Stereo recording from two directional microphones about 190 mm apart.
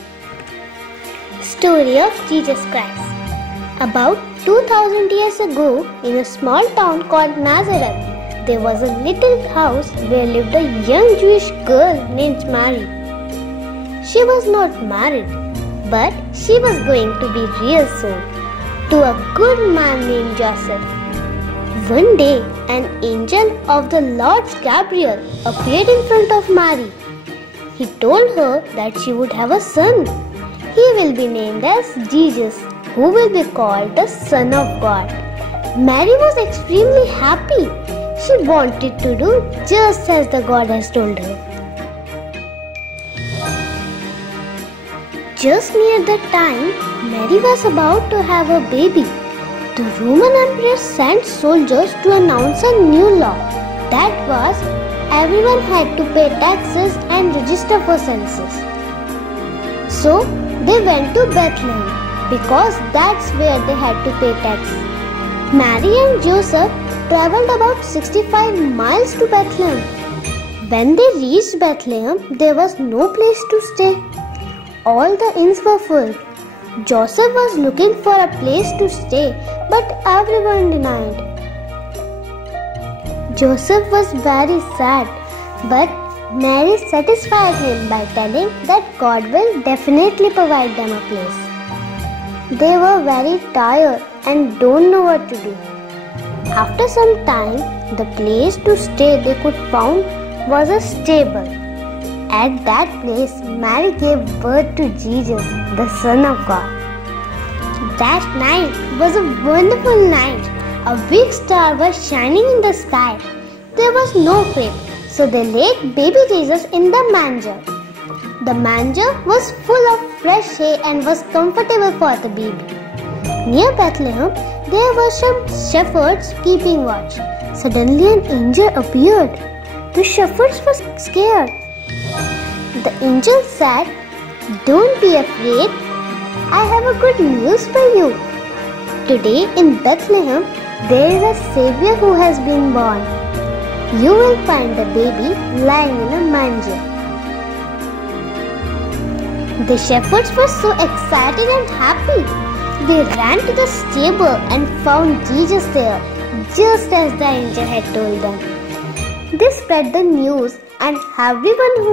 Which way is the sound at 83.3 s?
20° right (ahead or behind).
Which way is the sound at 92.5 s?
15° right (ahead or behind).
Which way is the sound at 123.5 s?
20° right (ahead or behind).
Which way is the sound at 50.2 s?
25° right (ahead or behind).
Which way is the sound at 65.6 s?
25° right (ahead or behind).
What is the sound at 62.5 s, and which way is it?
Speech, 20° right (ahead or behind).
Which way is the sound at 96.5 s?
20° right (ahead or behind).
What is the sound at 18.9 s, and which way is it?
Speech, 25° right (ahead or behind).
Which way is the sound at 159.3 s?
10° right (ahead or behind).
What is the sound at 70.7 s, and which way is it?
A child's voice, 25° right (ahead or behind).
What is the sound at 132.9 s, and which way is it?
A child's voice, 15° right (ahead or behind).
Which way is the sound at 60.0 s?
25° right (ahead or behind).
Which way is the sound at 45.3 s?
30° right (ahead or behind).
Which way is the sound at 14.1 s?
20° right (ahead or behind).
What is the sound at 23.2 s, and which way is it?
Speech, 25° right (ahead or behind).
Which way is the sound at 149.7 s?
25° right (ahead or behind).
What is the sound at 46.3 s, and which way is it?
A child's voice, 30° right (ahead or behind).